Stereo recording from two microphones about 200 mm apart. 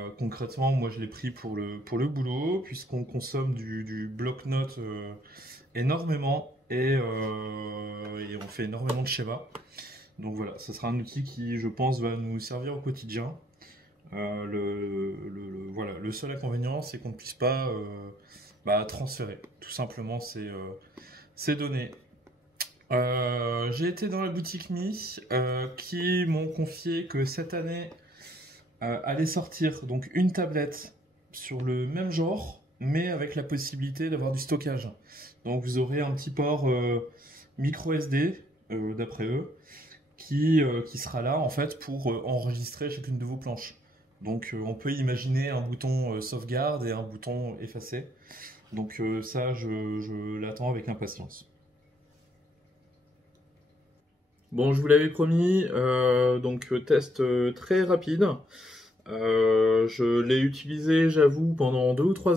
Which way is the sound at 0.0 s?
50° right (ahead or behind).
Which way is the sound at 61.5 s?
5° right (ahead or behind).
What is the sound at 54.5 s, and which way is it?
Speech, 10° right (ahead or behind).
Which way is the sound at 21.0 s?
50° right (ahead or behind).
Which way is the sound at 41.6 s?
45° right (ahead or behind).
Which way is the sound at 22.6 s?
50° right (ahead or behind).